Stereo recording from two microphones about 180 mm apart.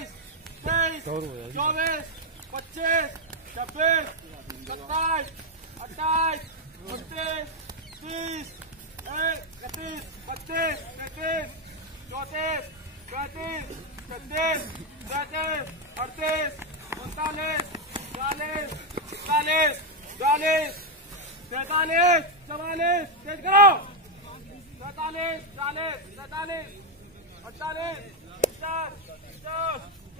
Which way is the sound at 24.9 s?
35° right (ahead or behind).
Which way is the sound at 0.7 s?
40° right (ahead or behind).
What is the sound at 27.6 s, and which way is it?
A man's voice, 20° right (ahead or behind).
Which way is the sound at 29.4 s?
40° right (ahead or behind).